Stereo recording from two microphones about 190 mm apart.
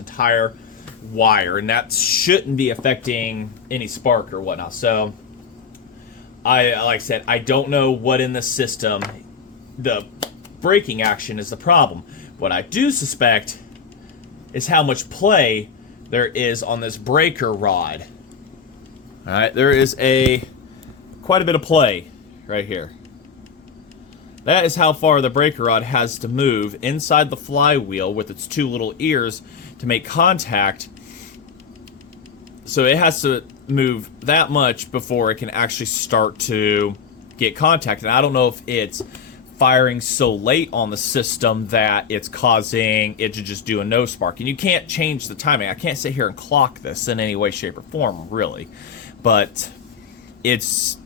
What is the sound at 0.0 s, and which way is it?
Speech, 45° left (ahead or behind).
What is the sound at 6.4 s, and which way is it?
Speech, 50° left (ahead or behind).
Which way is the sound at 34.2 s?
45° left (ahead or behind).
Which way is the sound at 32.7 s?
50° left (ahead or behind).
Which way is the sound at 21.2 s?
25° left (ahead or behind).